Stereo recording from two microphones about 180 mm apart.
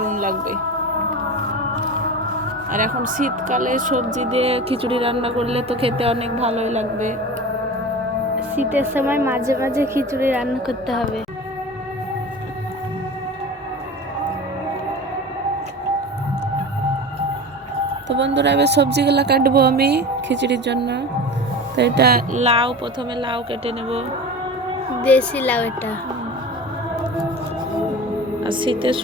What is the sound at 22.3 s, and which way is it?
Speech, 35° right (ahead or behind).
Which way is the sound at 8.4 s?
10° right (ahead or behind).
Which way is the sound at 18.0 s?
90° right.